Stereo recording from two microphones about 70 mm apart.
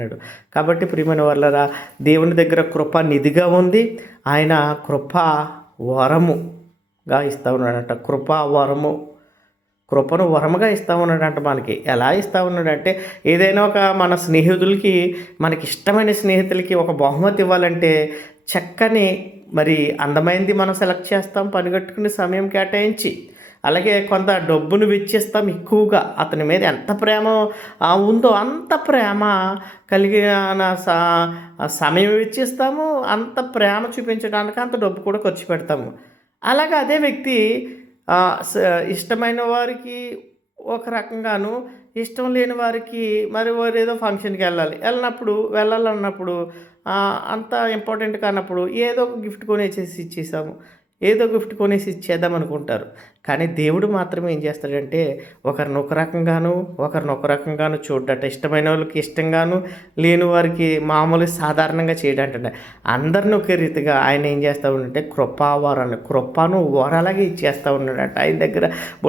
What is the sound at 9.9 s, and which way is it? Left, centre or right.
Speech, left.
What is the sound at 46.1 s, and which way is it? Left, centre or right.
Speech, left.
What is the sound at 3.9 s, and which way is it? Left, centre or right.
Speech, left.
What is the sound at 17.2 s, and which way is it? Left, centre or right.
Speech, left.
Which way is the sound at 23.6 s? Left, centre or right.
Left.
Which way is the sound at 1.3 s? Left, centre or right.
Left.